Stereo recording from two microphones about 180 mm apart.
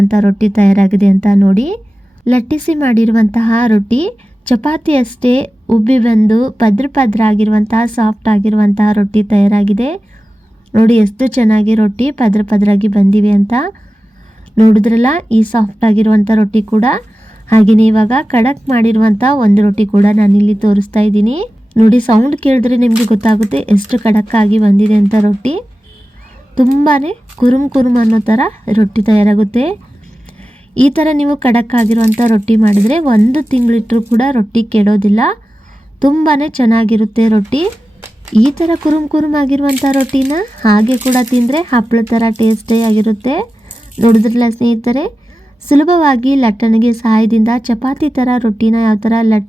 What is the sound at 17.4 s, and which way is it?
A woman's voice, 10° left (ahead or behind).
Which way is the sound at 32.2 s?
35° right (ahead or behind).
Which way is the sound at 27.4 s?
5° left (ahead or behind).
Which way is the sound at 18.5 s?
35° right (ahead or behind).